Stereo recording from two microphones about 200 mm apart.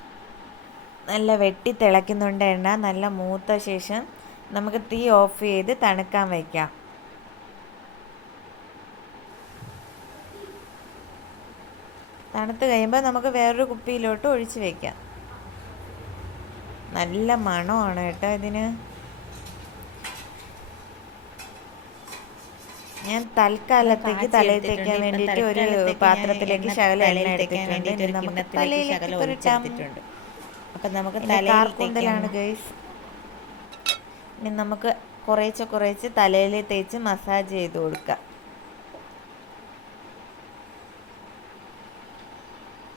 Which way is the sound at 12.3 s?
35° left (ahead or behind).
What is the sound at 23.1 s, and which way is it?
A woman's voice, 40° left (ahead or behind).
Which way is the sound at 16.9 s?
40° left (ahead or behind).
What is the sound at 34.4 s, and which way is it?
A woman's voice, 35° left (ahead or behind).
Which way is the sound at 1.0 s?
30° left (ahead or behind).